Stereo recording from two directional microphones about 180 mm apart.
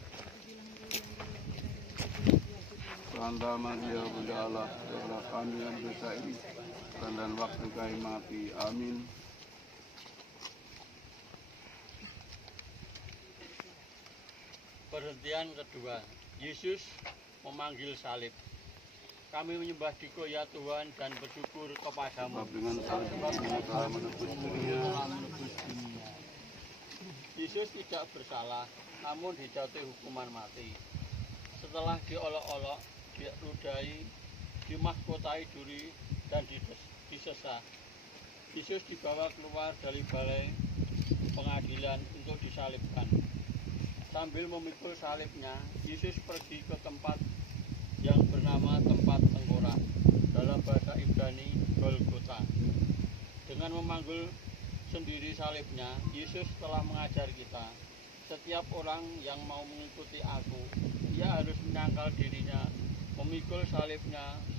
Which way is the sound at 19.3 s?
10° right (ahead or behind).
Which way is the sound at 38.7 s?
30° left (ahead or behind).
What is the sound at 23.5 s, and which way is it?
Speech, 10° right (ahead or behind).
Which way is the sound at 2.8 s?
5° left (ahead or behind).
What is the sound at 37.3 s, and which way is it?
Speech, 30° left (ahead or behind).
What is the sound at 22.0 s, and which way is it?
Speech, centre (ahead or behind).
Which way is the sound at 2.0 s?
10° right (ahead or behind).